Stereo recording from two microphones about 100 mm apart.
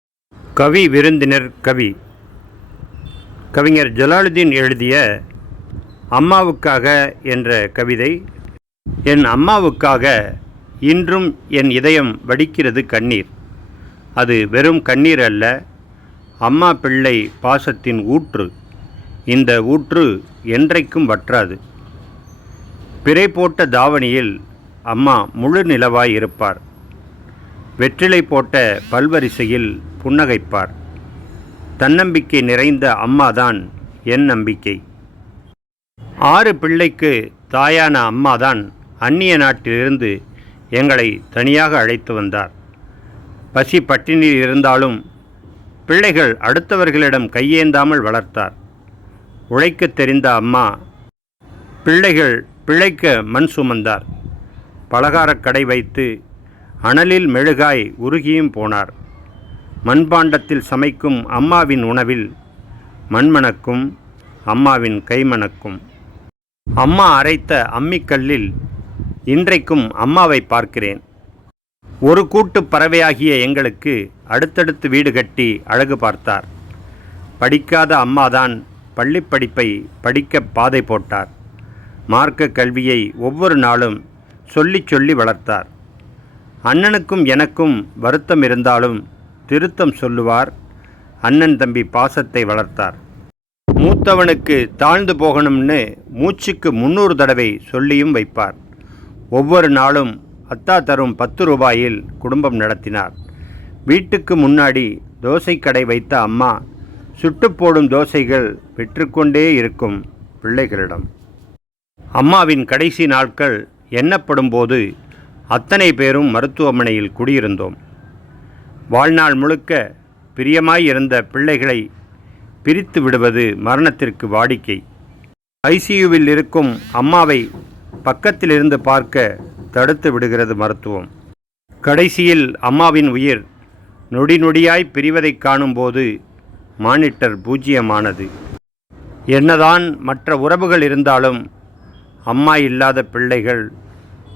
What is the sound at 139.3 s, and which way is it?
A man's voice, 10° left (ahead or behind).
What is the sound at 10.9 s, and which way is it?
A man's voice, 10° right (ahead or behind).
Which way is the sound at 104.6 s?
25° left (ahead or behind).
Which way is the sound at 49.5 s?
10° left (ahead or behind).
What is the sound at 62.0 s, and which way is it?
A man's voice, 15° left (ahead or behind).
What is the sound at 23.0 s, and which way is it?
A man's voice, 10° left (ahead or behind).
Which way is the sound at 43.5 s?
10° left (ahead or behind).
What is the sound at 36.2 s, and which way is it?
Speech, 15° left (ahead or behind).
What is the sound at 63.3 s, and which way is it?
Speech, 20° left (ahead or behind).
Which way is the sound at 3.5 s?
25° left (ahead or behind).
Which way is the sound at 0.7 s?
Centre (ahead or behind).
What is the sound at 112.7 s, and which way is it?
A man's voice, 5° left (ahead or behind).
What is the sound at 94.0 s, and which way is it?
A man's voice, 10° left (ahead or behind).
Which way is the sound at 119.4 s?
10° left (ahead or behind).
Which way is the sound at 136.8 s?
15° left (ahead or behind).